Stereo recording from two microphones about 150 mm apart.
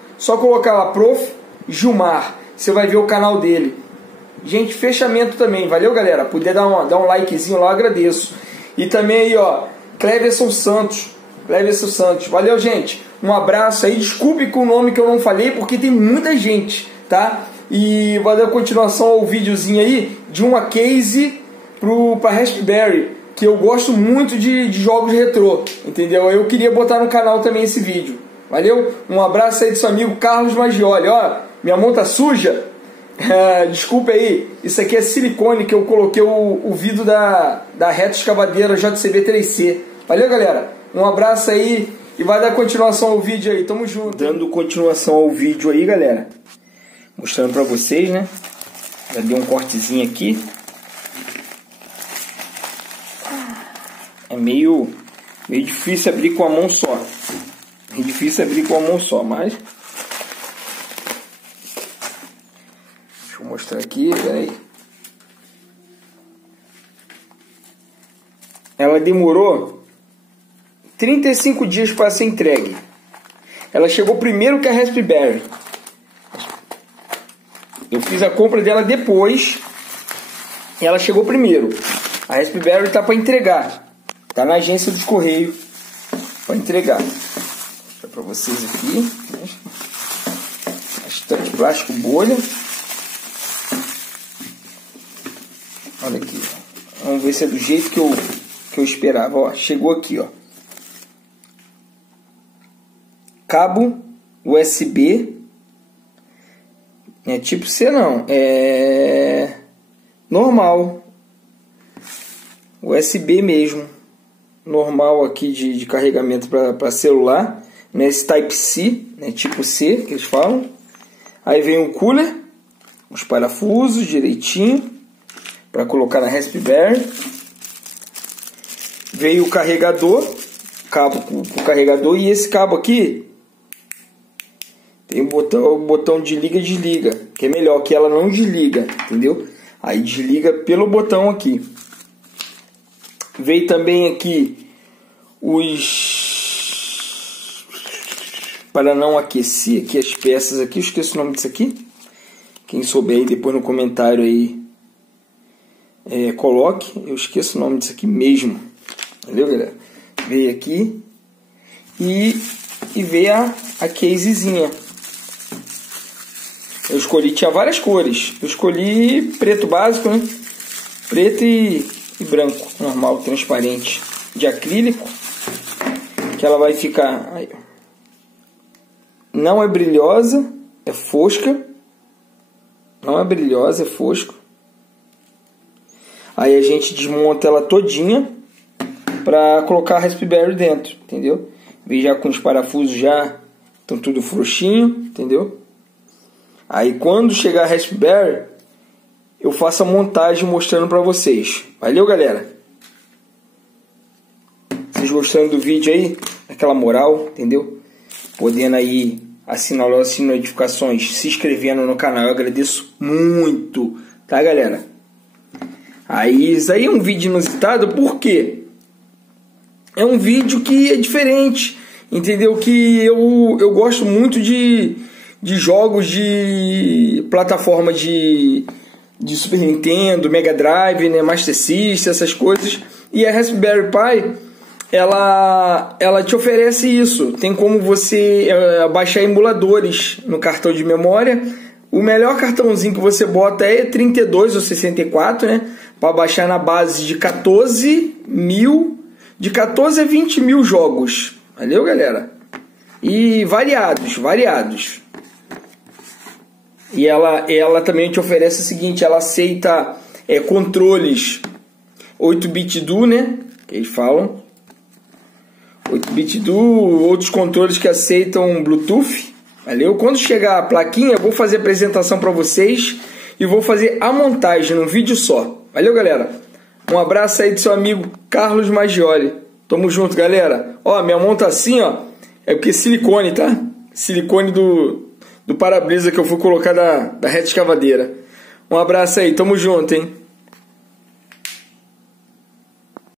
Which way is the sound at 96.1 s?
25° left (ahead or behind).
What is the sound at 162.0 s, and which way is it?
Speech, 20° left (ahead or behind).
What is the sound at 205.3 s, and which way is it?
A man's voice, 10° left (ahead or behind).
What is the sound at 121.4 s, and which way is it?
Speech, 20° left (ahead or behind).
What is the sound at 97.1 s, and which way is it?
Speech, 20° left (ahead or behind).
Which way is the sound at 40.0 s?
15° left (ahead or behind).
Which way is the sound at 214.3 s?
15° left (ahead or behind).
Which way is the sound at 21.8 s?
20° left (ahead or behind).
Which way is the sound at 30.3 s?
15° left (ahead or behind).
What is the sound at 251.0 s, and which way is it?
A man's voice, 15° left (ahead or behind).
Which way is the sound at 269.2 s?
10° left (ahead or behind).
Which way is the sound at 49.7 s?
10° left (ahead or behind).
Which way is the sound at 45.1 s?
15° right (ahead or behind).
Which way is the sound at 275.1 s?
Centre (ahead or behind).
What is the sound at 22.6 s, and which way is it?
Speech, 15° left (ahead or behind).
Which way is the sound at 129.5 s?
20° left (ahead or behind).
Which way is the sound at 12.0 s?
10° left (ahead or behind).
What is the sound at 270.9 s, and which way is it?
Speech, 15° left (ahead or behind).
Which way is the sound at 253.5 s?
Centre (ahead or behind).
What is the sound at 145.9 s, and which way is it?
Snake, 60° left (ahead or behind).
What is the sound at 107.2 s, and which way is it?
Speech, 20° left (ahead or behind).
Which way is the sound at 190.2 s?
5° left (ahead or behind).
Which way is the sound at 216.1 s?
Centre (ahead or behind).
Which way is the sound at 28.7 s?
15° left (ahead or behind).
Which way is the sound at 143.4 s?
20° left (ahead or behind).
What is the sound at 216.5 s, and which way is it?
Speech, 20° left (ahead or behind).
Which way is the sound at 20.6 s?
30° left (ahead or behind).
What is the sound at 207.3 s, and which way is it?
Speech, 20° left (ahead or behind).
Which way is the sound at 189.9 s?
5° right (ahead or behind).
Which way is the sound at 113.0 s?
15° left (ahead or behind).